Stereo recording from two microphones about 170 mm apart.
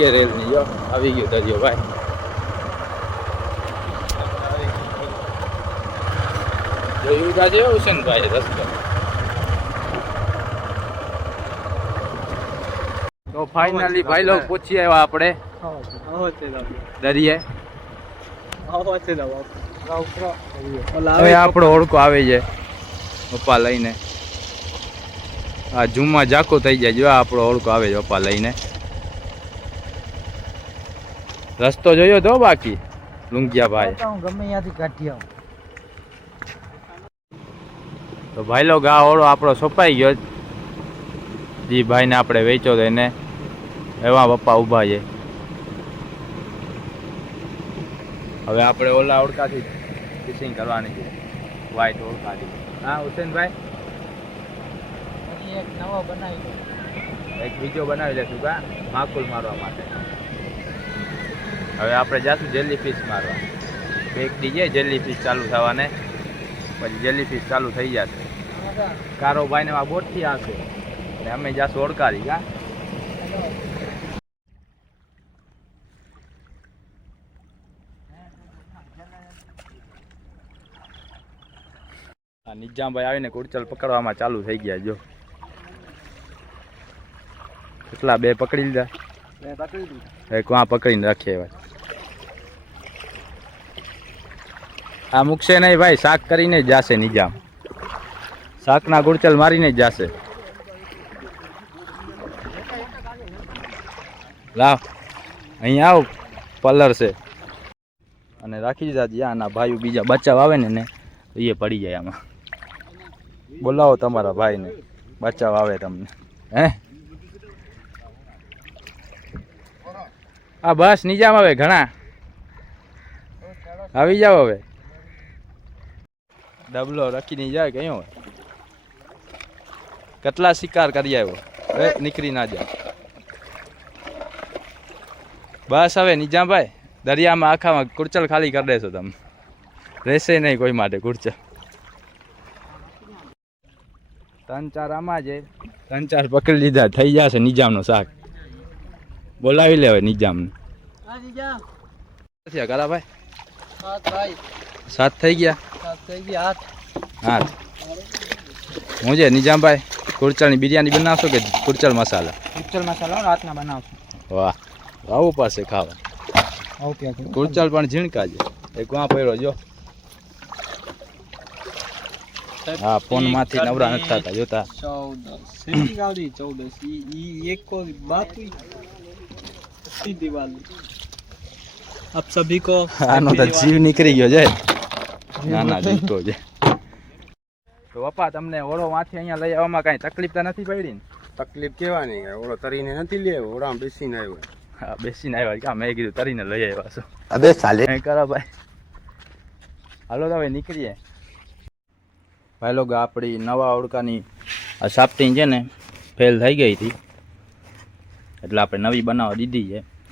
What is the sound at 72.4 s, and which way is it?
Boat, 35° left (ahead or behind).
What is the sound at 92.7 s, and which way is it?
Boat, 50° left (ahead or behind).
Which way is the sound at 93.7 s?
55° left (ahead or behind).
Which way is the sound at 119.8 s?
30° right (ahead or behind).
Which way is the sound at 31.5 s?
5° left (ahead or behind).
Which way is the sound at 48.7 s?
65° left (ahead or behind).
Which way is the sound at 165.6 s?
Centre (ahead or behind).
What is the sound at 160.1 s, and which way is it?
Speech, centre (ahead or behind).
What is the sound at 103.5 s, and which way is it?
Boat, 10° left (ahead or behind).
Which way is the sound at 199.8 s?
10° left (ahead or behind).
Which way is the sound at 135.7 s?
Centre (ahead or behind).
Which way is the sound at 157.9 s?
5° left (ahead or behind).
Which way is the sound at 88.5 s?
15° left (ahead or behind).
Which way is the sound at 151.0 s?
25° right (ahead or behind).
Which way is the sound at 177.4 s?
55° left (ahead or behind).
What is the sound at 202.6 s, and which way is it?
Speech, 15° left (ahead or behind).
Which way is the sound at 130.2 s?
5° right (ahead or behind).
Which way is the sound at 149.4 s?
45° right (ahead or behind).